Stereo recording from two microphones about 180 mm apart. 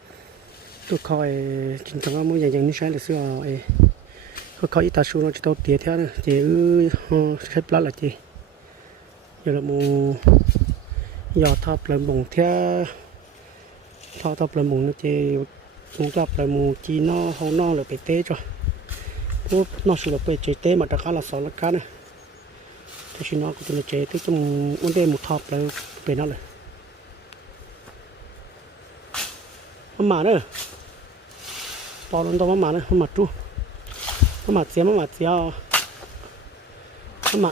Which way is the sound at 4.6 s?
55° right (ahead or behind).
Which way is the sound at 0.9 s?
65° right (ahead or behind).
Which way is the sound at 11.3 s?
60° right (ahead or behind).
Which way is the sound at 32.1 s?
40° right (ahead or behind).